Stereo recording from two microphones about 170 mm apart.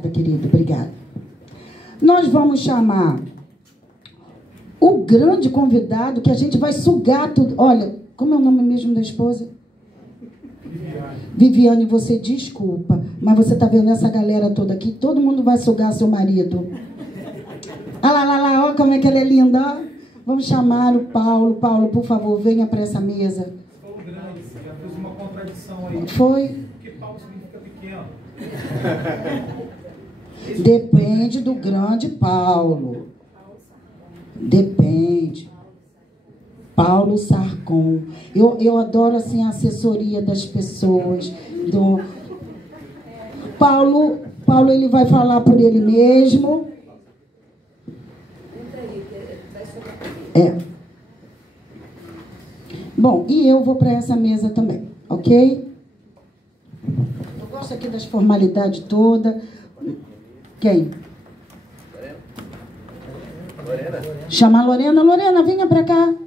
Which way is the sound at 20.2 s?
30° left (ahead or behind).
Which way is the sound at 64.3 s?
25° left (ahead or behind).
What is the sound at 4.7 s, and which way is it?
A woman's voice, 30° left (ahead or behind).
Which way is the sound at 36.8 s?
30° left (ahead or behind).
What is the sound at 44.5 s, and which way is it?
A woman's voice, 30° left (ahead or behind).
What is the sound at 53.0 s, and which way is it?
A woman's voice, 30° left (ahead or behind).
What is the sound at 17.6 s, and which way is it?
Speech, 30° left (ahead or behind).